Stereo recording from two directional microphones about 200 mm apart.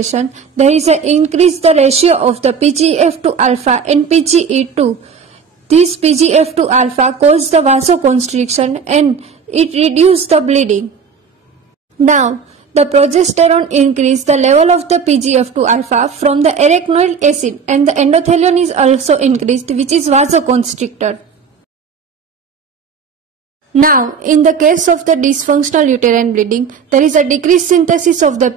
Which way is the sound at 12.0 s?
40° right (ahead or behind).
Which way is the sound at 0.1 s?
35° right (ahead or behind).